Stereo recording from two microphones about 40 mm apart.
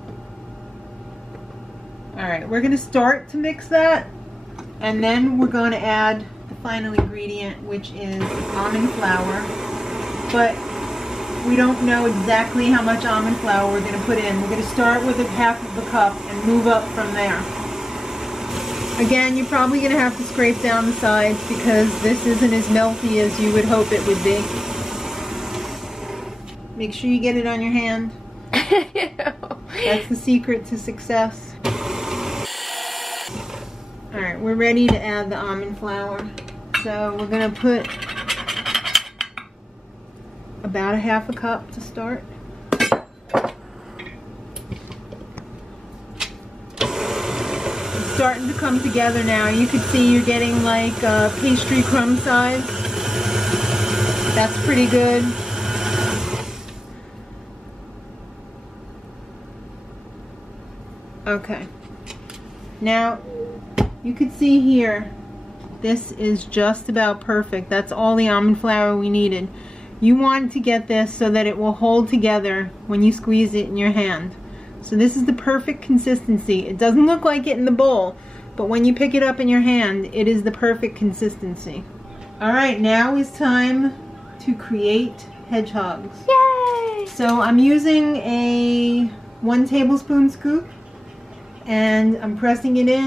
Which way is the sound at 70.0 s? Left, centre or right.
Left.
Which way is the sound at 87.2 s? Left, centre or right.
Centre.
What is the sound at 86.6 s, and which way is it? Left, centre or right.
Cat, centre.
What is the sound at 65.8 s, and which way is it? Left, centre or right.
A woman's voice, centre.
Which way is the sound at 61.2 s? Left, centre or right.
Left.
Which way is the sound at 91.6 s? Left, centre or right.
Centre.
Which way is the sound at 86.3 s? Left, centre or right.
Left.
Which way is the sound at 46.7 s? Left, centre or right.
Centre.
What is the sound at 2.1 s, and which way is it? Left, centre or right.
A woman's voice, centre.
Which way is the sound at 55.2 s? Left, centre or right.
Centre.